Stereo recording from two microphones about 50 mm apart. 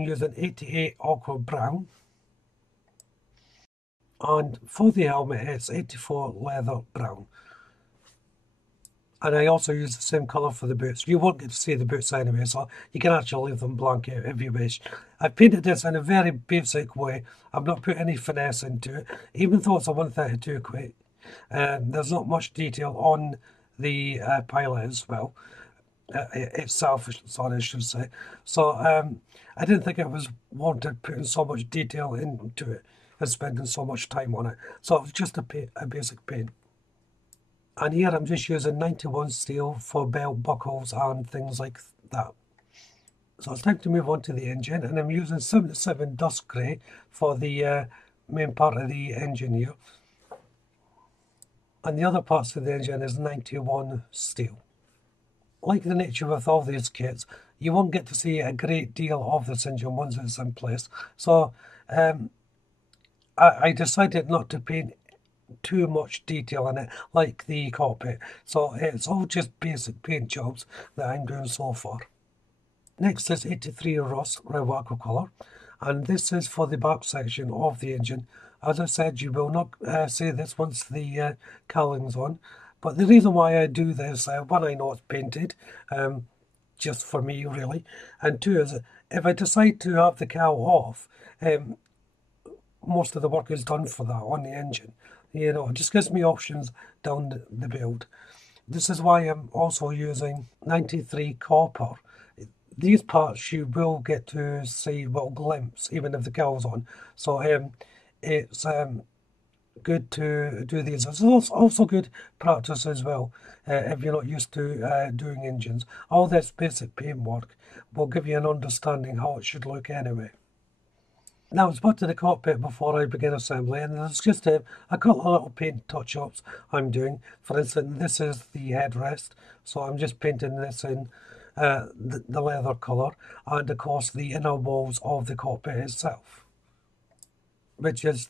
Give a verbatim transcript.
Use an eighty-eight Aqua Brown, and for the helmet it's eighty-four Leather Brown, and I also use the same colour for the boots. You won't get to see the boots anyway, so you can actually leave them blank out if you wish. I've painted this in a very basic way. I've not put any finesse into it, even though it's a one thirty-two quid. Um, there's not much detail on the uh, pilot as well. Uh, itself, sorry, I should say. So um, I didn't think it was wanted putting so much detail into it and spending so much time on it. So it was just a, paint, a basic paint. And here I'm just using ninety-one steel for belt buckles and things like that. So it's time to move on to the engine, and I'm using seventy-seven Dust Grey for the uh, main part of the engine here. And the other parts of the engine is ninety-one steel. Like the nature with all these kits, you won't get to see a great deal of this engine once it's in place. So um, I, I decided not to paint too much detail in it, like the cockpit. So it's all just basic paint jobs that I'm doing so far. Next is eighty-three Rust Rewako colour, and this is for the back section of the engine. As I said, you will not uh, see this once the uh, cowling's on. But the reason why I do this, uh, one, I know it's painted, um, just for me really, and two is if I decide to have the cowl off, um, most of the work is done for that on the engine. You know, it just gives me options down the build. This is why I'm also using ninety-three copper. These parts you will get to see, well, glimpse, even if the cowl's on. So um, it's... Um, good to do these. It's also good practice as well uh, if you're not used to uh, doing engines. All this basic paint work will give you an understanding how it should look anyway. Now it's back to the cockpit before I begin assembly, and there's just a, a couple of little paint touch-ups I'm doing. For instance, this is the headrest, so I'm just painting this in uh, the, the leather colour, and of course the inner walls of the cockpit itself, which is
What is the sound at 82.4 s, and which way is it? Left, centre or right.
Speech, centre.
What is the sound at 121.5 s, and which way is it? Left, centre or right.
Speech, centre.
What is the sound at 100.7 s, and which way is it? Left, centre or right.
Speech, centre.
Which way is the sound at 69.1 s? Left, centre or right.
Centre.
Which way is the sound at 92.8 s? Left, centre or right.
Left.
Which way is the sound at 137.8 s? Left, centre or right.
Centre.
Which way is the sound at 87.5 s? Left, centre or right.
Centre.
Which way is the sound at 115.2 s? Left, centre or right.
Centre.